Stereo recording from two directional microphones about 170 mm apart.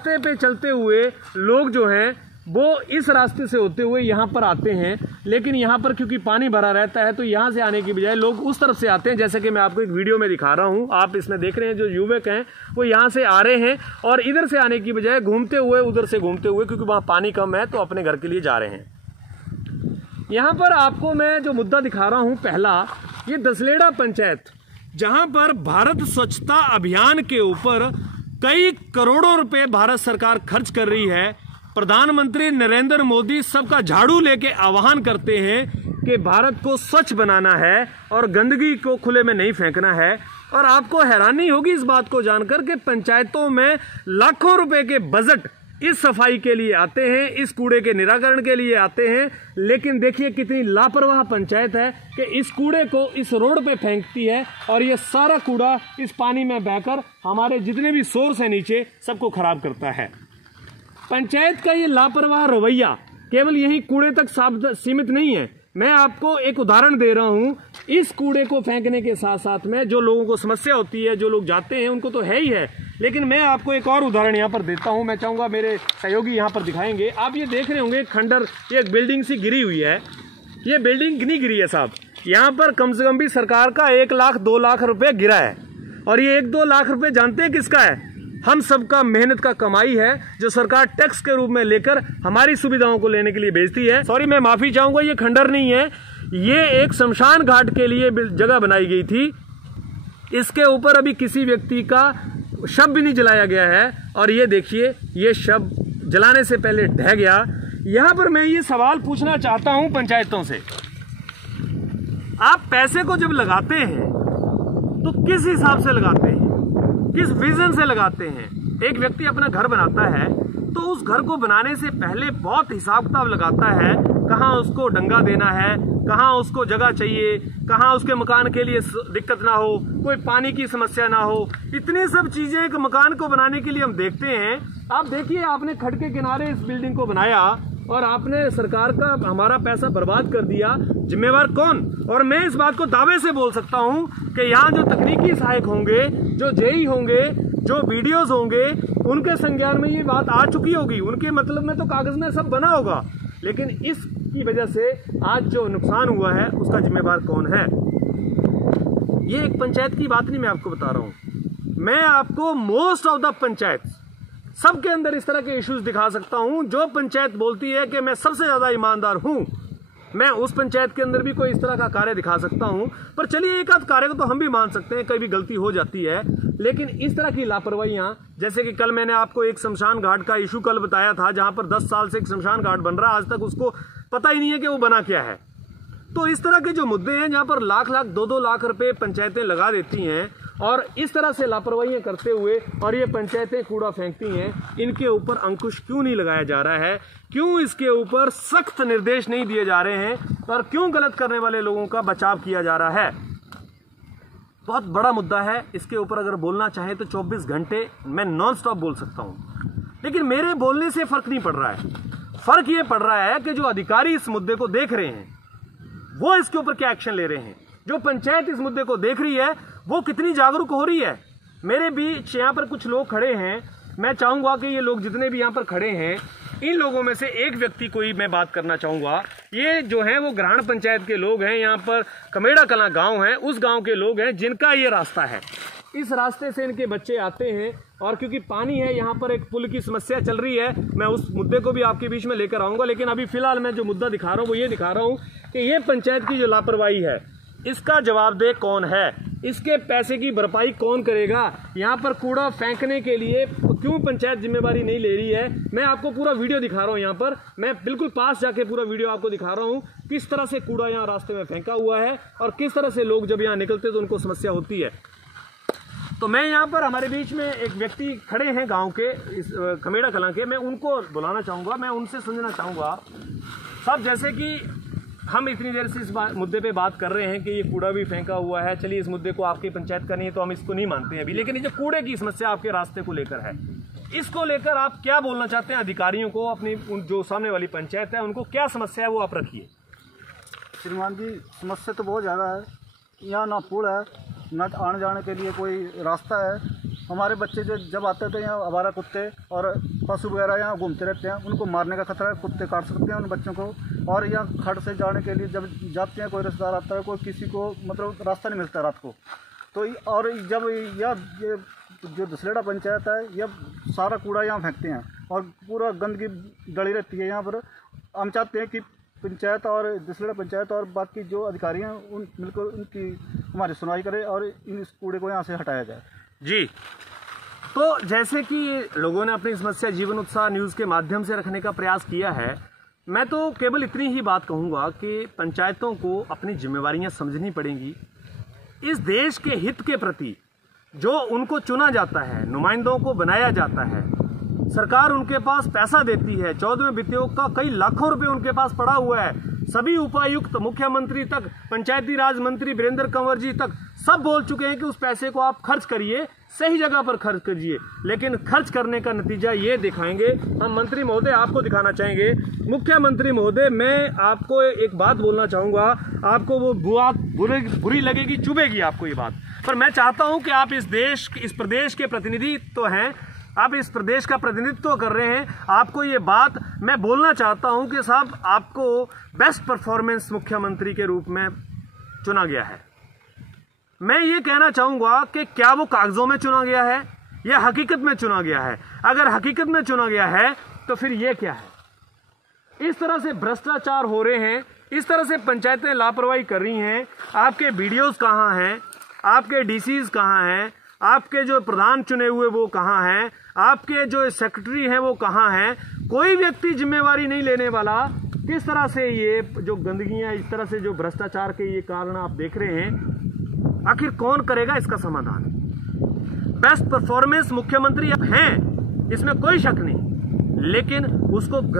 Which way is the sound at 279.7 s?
20° left (ahead or behind).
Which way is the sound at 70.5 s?
60° right (ahead or behind).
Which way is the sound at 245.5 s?
20° right (ahead or behind).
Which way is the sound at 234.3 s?
70° left (ahead or behind).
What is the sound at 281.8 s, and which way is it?
Speech, 20° left (ahead or behind).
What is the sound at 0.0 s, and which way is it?
Speech, 20° right (ahead or behind).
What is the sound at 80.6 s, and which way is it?
Speech, 35° left (ahead or behind).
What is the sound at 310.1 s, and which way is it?
Speech, 15° left (ahead or behind).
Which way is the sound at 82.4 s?
45° right (ahead or behind).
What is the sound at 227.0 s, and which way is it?
A man's voice, 80° left.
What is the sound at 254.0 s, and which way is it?
Speech, 20° right (ahead or behind).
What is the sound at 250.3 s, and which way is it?
Speech, 20° right (ahead or behind).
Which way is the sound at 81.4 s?
30° right (ahead or behind).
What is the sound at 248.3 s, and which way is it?
Speech, 40° right (ahead or behind).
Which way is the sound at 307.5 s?
5° right (ahead or behind).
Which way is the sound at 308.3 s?
15° left (ahead or behind).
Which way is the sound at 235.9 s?
20° left (ahead or behind).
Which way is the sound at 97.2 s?
25° right (ahead or behind).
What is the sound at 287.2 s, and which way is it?
Speech, 20° left (ahead or behind).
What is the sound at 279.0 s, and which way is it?
A man's voice, 10° left (ahead or behind).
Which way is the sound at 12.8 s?
55° right (ahead or behind).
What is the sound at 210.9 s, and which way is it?
Speech, 15° left (ahead or behind).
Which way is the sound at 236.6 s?
Centre (ahead or behind).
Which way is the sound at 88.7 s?
30° right (ahead or behind).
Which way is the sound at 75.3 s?
15° right (ahead or behind).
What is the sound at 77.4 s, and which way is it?
Speech, centre (ahead or behind).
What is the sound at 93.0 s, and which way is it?
Speech, 20° right (ahead or behind).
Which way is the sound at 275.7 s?
20° left (ahead or behind).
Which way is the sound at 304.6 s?
15° left (ahead or behind).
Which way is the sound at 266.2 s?
10° left (ahead or behind).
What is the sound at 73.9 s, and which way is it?
Speech, 35° right (ahead or behind).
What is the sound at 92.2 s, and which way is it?
Speech, 40° right (ahead or behind).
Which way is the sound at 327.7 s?
15° left (ahead or behind).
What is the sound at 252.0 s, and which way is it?
A man's voice, 5° left (ahead or behind).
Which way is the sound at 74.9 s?
5° right (ahead or behind).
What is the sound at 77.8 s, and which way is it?
Speech, 20° right (ahead or behind).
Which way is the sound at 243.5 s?
20° right (ahead or behind).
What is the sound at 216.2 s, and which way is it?
Speech, 20° left (ahead or behind).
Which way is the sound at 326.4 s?
90° left.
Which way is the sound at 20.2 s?
10° right (ahead or behind).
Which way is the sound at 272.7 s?
10° left (ahead or behind).